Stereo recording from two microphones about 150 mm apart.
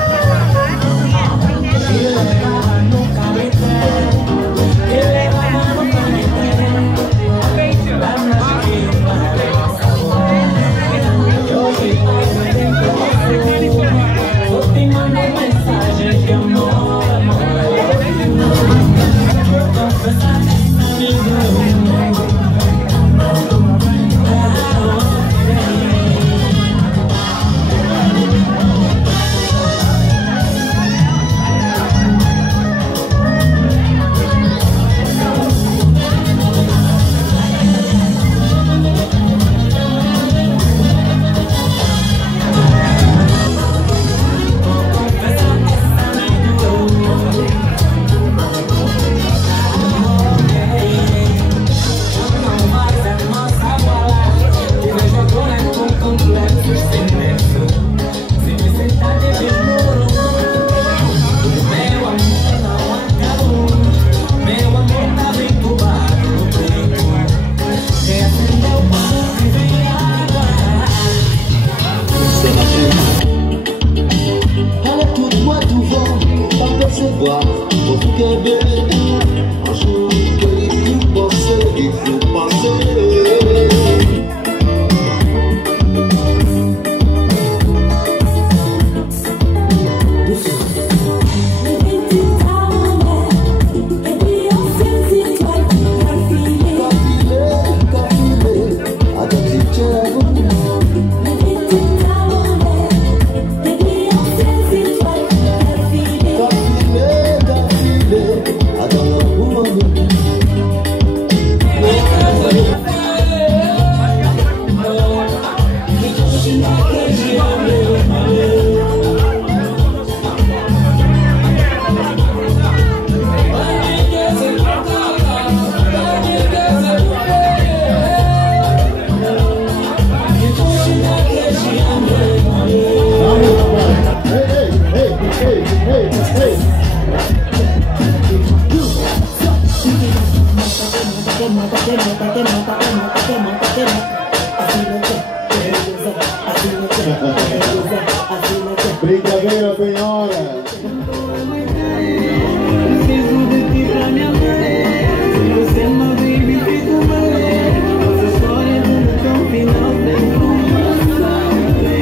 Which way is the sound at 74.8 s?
70° right (ahead or behind).